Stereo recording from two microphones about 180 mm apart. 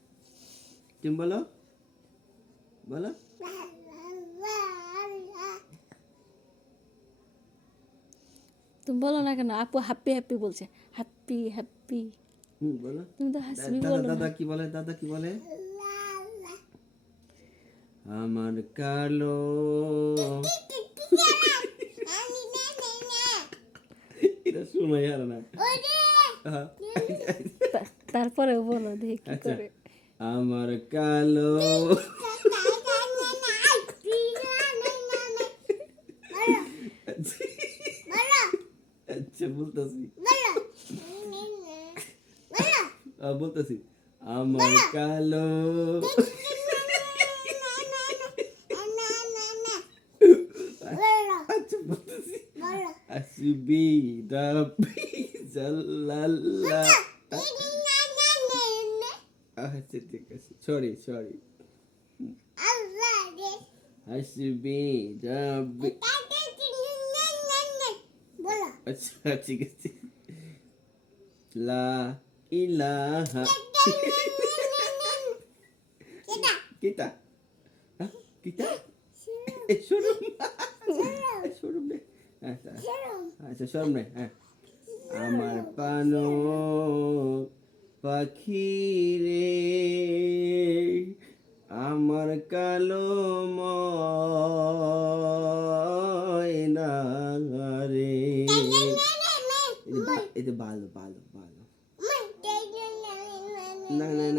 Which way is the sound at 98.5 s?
25° right (ahead or behind).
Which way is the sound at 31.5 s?
20° right (ahead or behind).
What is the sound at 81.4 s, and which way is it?
Babbling, 15° right (ahead or behind).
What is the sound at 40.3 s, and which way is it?
Babbling, 30° right (ahead or behind).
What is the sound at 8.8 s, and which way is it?
A woman's voice, 35° right (ahead or behind).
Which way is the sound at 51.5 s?
10° right (ahead or behind).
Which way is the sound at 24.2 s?
10° right (ahead or behind).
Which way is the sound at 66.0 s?
20° right (ahead or behind).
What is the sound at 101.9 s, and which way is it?
Child singing, 25° right (ahead or behind).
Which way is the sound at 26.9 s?
10° right (ahead or behind).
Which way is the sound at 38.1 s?
25° right (ahead or behind).